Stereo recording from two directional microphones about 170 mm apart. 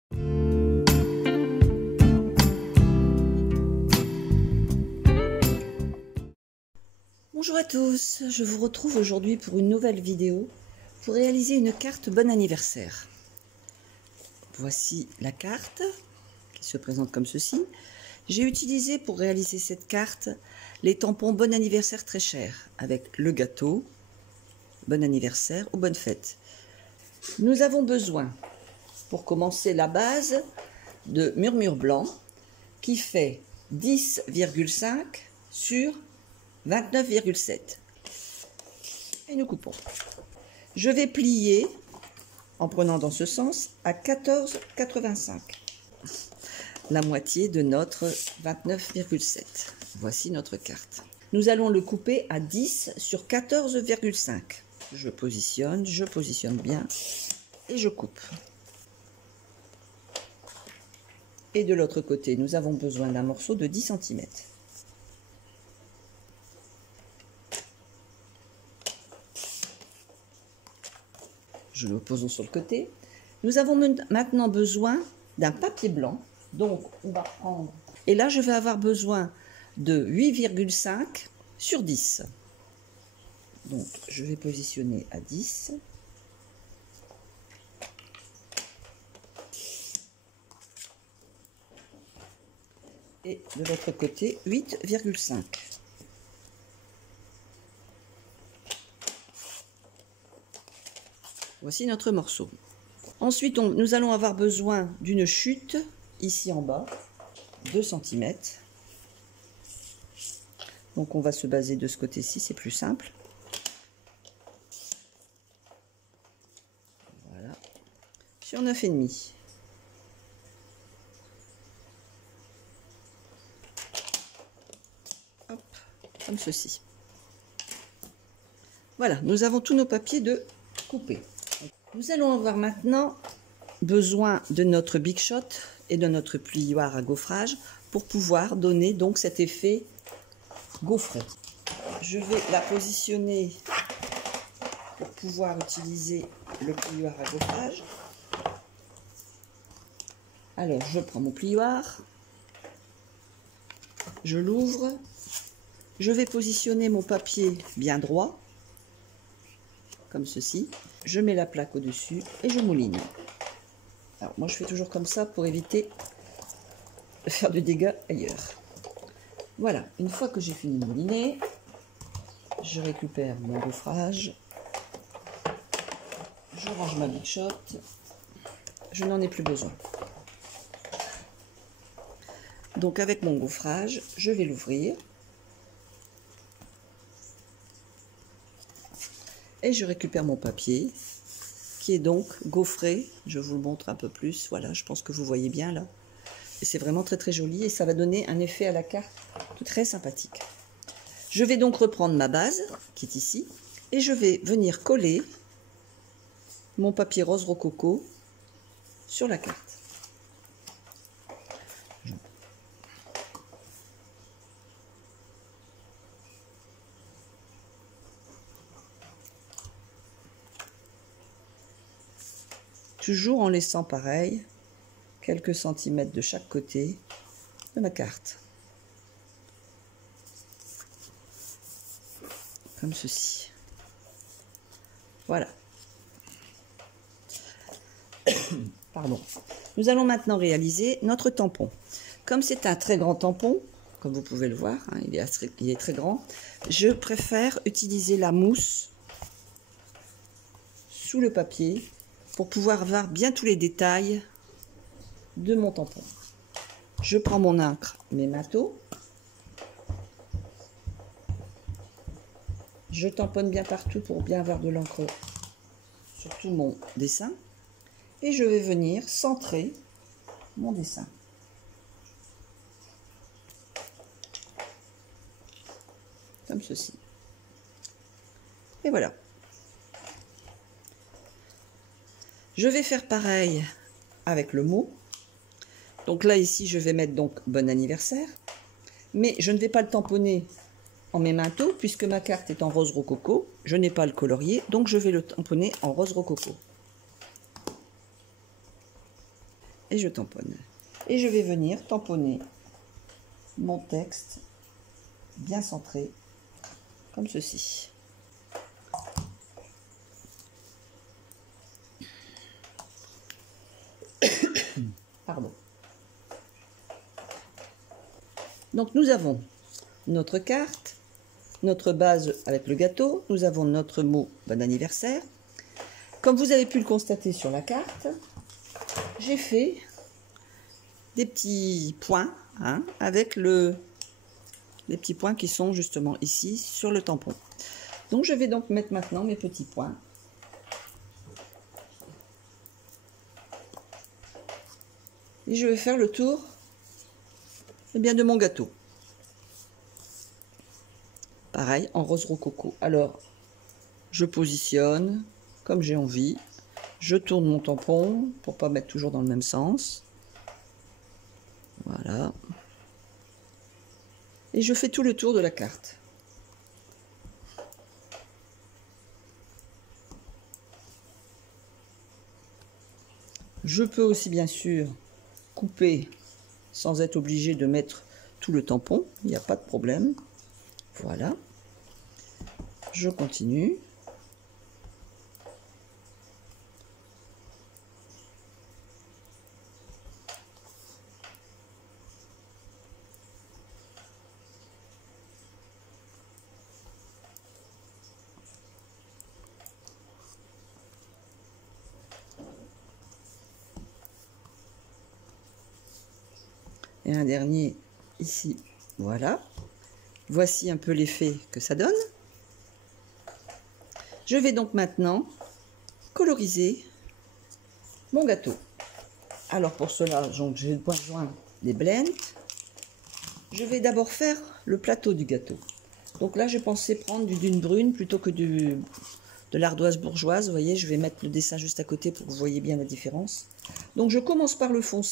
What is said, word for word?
Bonjour à tous, je vous retrouve aujourd'hui pour une nouvelle vidéo pour réaliser une carte bon anniversaire. Voici la carte qui se présente comme ceci. J'ai utilisé pour réaliser cette carte les tampons bon anniversaire très chers avec le gâteau, bon anniversaire ou bonne fête. Nous avons besoin, pour commencer la base, de murmure blanc qui fait dix virgule cinq sur vingt-neuf virgule sept. Et nous coupons. Je vais plier, en prenant dans ce sens, à quatorze virgule quatre-vingt-cinq. La moitié de notre vingt-neuf virgule sept. Voici notre carte. Nous allons le couper à dix sur quatorze virgule cinq. Je positionne, je positionne bien et je coupe. Et de l'autre côté, nous avons besoin d'un morceau de dix centimètres. Je le pose sur le côté. Nous avons maintenant besoin d'un papier blanc. Donc, on va prendre... Et là, je vais avoir besoin de huit virgule cinq sur dix. Donc, je vais positionner à dix. Et de l'autre côté, huit virgule cinq. Voici notre morceau. Ensuite, on, nous allons avoir besoin d'une chute, ici en bas, deux centimètres. Donc on va se baser de ce côté-ci, c'est plus simple. Voilà. Sur neuf virgule cinq. Hop, comme ceci. Voilà, nous avons tous nos papiers de couper. Nous allons avoir maintenant besoin de notre Big Shot et de notre plioir à gaufrage pour pouvoir donner donc cet effet gaufré. Je vais la positionner pour pouvoir utiliser le plioir à gaufrage. Alors, je prends mon plioir, je l'ouvre, je vais positionner mon papier bien droit, comme ceci. Je mets la plaque au-dessus et je mouline. Alors moi je fais toujours comme ça pour éviter de faire du dégât ailleurs. Voilà, une fois que j'ai fini de mouliner, je récupère mon gaufrage, je range ma Big Shot, je n'en ai plus besoin. Donc avec mon gaufrage, je vais l'ouvrir. Et je récupère mon papier qui est donc gaufré. Je vous le montre un peu plus. Voilà, je pense que vous voyez bien là. Et c'est vraiment très très joli et ça va donner un effet à la carte très sympathique. Je vais donc reprendre ma base qui est ici et je vais venir coller mon papier rose rococo sur la carte. Toujours en laissant pareil quelques centimètres de chaque côté de ma carte. Comme ceci. Voilà. Pardon. Nous allons maintenant réaliser notre tampon. Comme c'est un très grand tampon, comme vous pouvez le voir, hein, il, est assez, il est très grand, je préfère utiliser la mousse sous le papier pour pouvoir voir bien tous les détails de mon tampon. Je prends mon encre, mes matos. Je tamponne bien partout pour bien avoir de l'encre sur tout mon dessin. Et je vais venir centrer mon dessin. Comme ceci. Et voilà. Je vais faire pareil avec le mot. Donc là, ici, je vais mettre donc bon anniversaire. Mais je ne vais pas le tamponner en mémento, puisque ma carte est en rose rococo. Je n'ai pas le colorier, donc je vais le tamponner en rose rococo. Et je tamponne. Et je vais venir tamponner mon texte bien centré, comme ceci. Pardon. Donc nous avons notre carte, notre base avec le gâteau, nous avons notre mot bon anniversaire. Comme vous avez pu le constater sur la carte, j'ai fait des petits points hein, avec le, les petits points qui sont justement ici sur le tampon. Donc je vais donc mettre maintenant mes petits points. Et je vais faire le tour eh bien, de mon gâteau. Pareil, en rose rococo. Alors, je positionne comme j'ai envie. Je tourne mon tampon pour ne pas mettre toujours dans le même sens. Voilà. Et je fais tout le tour de la carte. Je peux aussi bien sûr couper sans être obligé de mettre tout le tampon. Il n'y a pas de problème. Voilà. Je continue. Et un dernier ici, voilà. Voici un peu l'effet que ça donne. Je vais donc maintenant coloriser mon gâteau. Alors pour cela, j'ai besoin des blends. Je vais d'abord faire le plateau du gâteau. Donc là, je pensais prendre du dune brune plutôt que du, de l'ardoise bourgeoise. Vous voyez, je vais mettre le dessin juste à côté pour que vous voyez bien la différence. Donc je commence par le foncer.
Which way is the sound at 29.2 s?
60° right (ahead or behind).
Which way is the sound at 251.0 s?
60° right (ahead or behind).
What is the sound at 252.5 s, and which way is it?
Speech, 65° right (ahead or behind).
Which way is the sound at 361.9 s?
70° right (ahead or behind).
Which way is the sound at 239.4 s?
50° right (ahead or behind).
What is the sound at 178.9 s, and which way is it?
Speech, 65° right (ahead or behind).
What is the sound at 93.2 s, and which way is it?
Speech, 60° right (ahead or behind).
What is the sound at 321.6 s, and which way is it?
Speech, 60° right (ahead or behind).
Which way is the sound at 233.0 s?
60° right (ahead or behind).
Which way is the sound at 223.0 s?
60° right (ahead or behind).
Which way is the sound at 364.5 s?
60° right (ahead or behind).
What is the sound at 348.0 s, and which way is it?
Speech, 70° right (ahead or behind).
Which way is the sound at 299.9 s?
70° right (ahead or behind).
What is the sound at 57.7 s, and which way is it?
Speech, 65° right (ahead or behind).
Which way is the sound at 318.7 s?
65° right (ahead or behind).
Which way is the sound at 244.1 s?
65° right (ahead or behind).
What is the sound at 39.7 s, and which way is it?
Speech, 65° right (ahead or behind).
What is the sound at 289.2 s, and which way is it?
Speech, 60° right (ahead or behind).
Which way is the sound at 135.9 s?
75° right (ahead or behind).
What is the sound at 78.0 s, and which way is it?
Speech, 65° right (ahead or behind).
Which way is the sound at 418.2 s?
55° right (ahead or behind).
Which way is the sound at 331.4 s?
65° right (ahead or behind).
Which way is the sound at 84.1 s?
60° right (ahead or behind).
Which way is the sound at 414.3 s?
70° right (ahead or behind).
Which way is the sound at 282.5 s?
65° right (ahead or behind).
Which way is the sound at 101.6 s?
65° right (ahead or behind).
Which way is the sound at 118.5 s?
60° right (ahead or behind).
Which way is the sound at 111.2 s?
60° right (ahead or behind).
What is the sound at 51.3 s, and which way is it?
Speech, 60° right (ahead or behind).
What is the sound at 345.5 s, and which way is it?
Speech, 60° right (ahead or behind).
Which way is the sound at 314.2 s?
50° right (ahead or behind).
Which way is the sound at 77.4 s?
55° right (ahead or behind).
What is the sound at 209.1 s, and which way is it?
Speech, 65° right (ahead or behind).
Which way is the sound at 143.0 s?
70° right (ahead or behind).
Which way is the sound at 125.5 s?
70° right (ahead or behind).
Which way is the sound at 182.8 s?
65° right (ahead or behind).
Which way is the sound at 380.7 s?
65° right (ahead or behind).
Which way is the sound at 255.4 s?
60° right (ahead or behind).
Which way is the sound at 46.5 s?
70° right (ahead or behind).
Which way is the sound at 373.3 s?
65° right (ahead or behind).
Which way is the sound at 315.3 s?
60° right (ahead or behind).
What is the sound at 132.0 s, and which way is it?
Speech, 65° right (ahead or behind).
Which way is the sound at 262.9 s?
65° right (ahead or behind).